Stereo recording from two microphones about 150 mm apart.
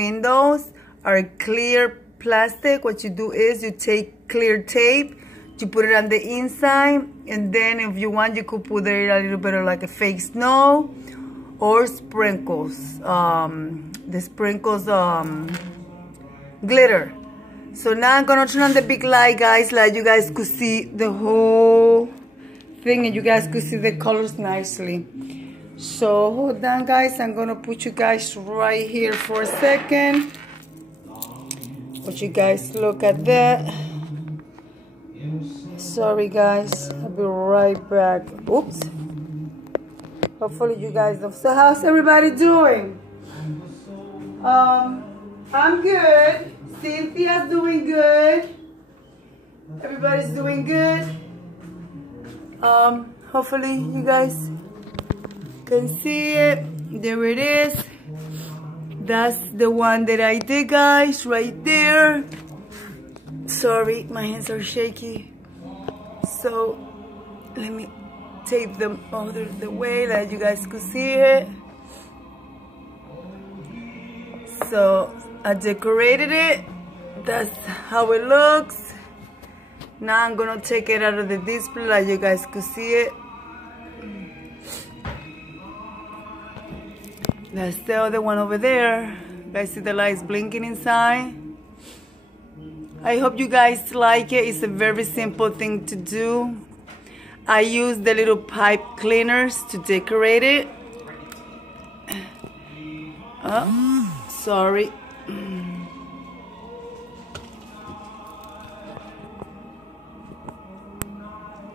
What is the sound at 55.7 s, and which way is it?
Speech, 10° right (ahead or behind).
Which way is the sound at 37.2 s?
5° right (ahead or behind).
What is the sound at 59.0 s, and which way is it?
Speech, 10° right (ahead or behind).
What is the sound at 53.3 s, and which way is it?
A woman's voice, 20° right (ahead or behind).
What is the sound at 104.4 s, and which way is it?
A woman's voice, 40° left (ahead or behind).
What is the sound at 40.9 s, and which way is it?
Speech, 20° right (ahead or behind).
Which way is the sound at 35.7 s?
45° right (ahead or behind).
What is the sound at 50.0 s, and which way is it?
Music, 55° right (ahead or behind).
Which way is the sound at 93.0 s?
Centre (ahead or behind).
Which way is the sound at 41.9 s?
35° right (ahead or behind).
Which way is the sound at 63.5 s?
15° right (ahead or behind).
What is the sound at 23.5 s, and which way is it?
A woman's voice, 15° right (ahead or behind).